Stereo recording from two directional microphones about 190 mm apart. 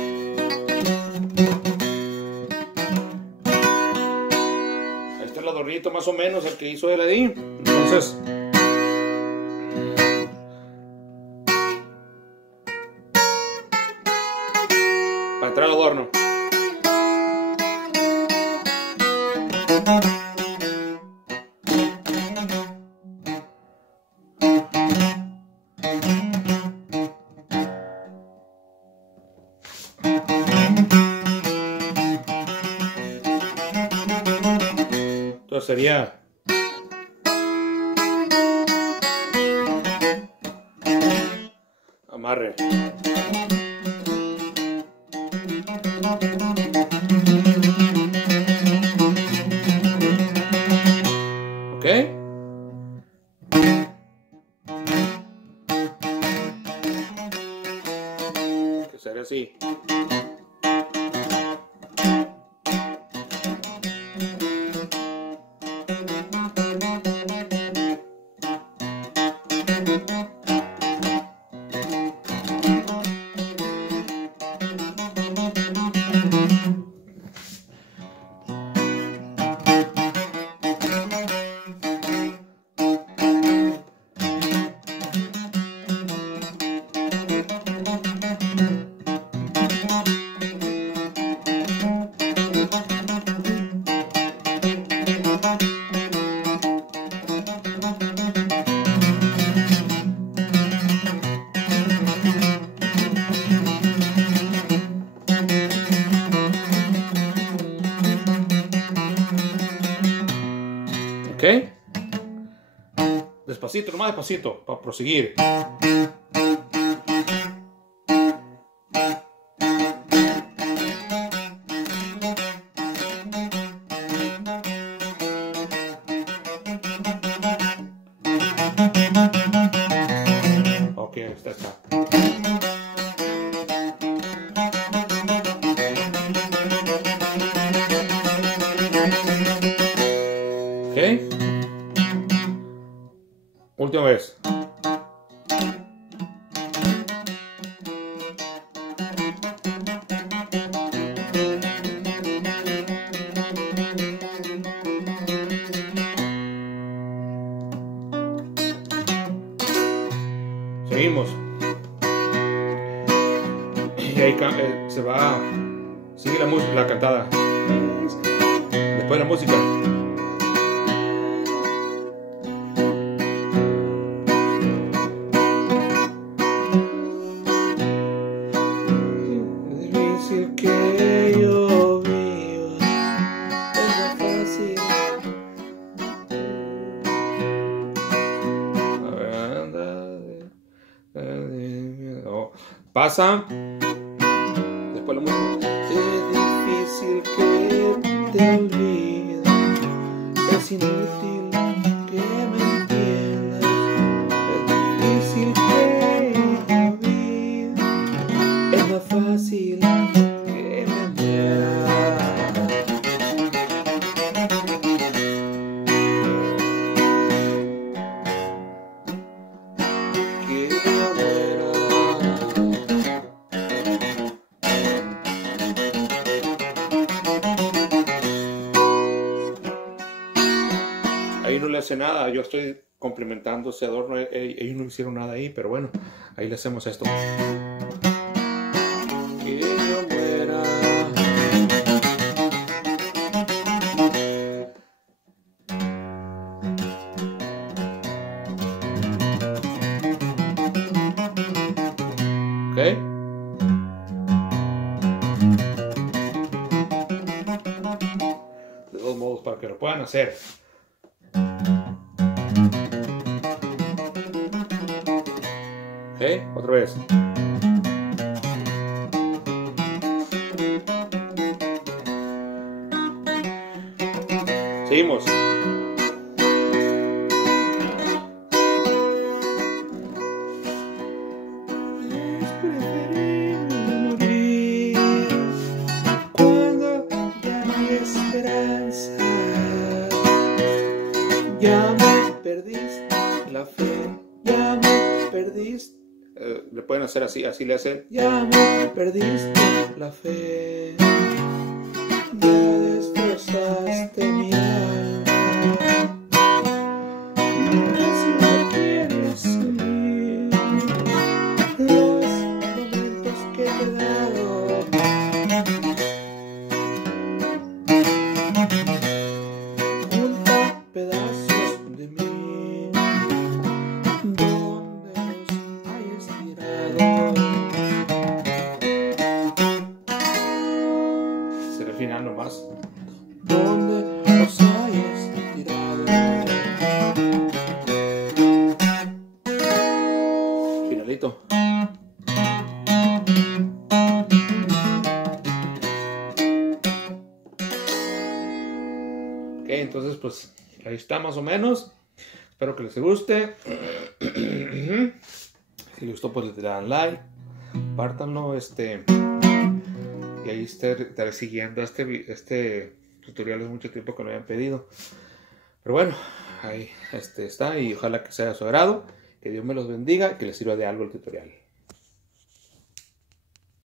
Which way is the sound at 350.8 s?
35° right (ahead or behind).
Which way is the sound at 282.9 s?
40° right (ahead or behind).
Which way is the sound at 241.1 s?
45° right (ahead or behind).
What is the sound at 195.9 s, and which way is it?
Music, 35° right (ahead or behind).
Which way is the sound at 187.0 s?
45° right (ahead or behind).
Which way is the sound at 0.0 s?
45° right (ahead or behind).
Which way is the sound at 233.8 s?
30° right (ahead or behind).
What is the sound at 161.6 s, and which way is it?
Music, 50° right (ahead or behind).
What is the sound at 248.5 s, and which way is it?
Music, 45° right (ahead or behind).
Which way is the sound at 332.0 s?
35° right (ahead or behind).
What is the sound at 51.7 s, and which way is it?
Music, 30° right (ahead or behind).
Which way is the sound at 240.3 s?
30° right (ahead or behind).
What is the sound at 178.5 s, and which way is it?
Music, 45° right (ahead or behind).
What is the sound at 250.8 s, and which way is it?
Music, 45° right (ahead or behind).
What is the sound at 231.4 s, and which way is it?
Music, 30° right (ahead or behind).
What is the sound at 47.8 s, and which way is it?
Music, 45° right (ahead or behind).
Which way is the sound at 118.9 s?
50° right (ahead or behind).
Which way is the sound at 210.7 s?
40° right (ahead or behind).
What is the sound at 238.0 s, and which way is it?
Music, 45° right (ahead or behind).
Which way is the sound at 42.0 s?
30° right (ahead or behind).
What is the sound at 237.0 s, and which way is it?
Speech, 50° right (ahead or behind).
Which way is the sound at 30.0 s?
45° right (ahead or behind).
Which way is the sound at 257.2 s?
45° right (ahead or behind).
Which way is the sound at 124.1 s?
45° right (ahead or behind).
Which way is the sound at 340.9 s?
30° right (ahead or behind).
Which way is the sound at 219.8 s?
45° right (ahead or behind).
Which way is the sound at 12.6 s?
45° right (ahead or behind).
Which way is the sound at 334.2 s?
45° right (ahead or behind).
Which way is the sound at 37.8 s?
50° right (ahead or behind).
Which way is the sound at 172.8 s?
45° right (ahead or behind).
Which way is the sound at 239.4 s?
30° right (ahead or behind).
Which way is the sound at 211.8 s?
45° right (ahead or behind).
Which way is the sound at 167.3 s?
45° right (ahead or behind).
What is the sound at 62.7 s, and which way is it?
Music, 55° right (ahead or behind).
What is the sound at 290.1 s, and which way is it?
Music, 50° right (ahead or behind).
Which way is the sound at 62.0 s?
45° right (ahead or behind).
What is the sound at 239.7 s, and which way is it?
Music, 45° right (ahead or behind).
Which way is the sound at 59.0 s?
30° right (ahead or behind).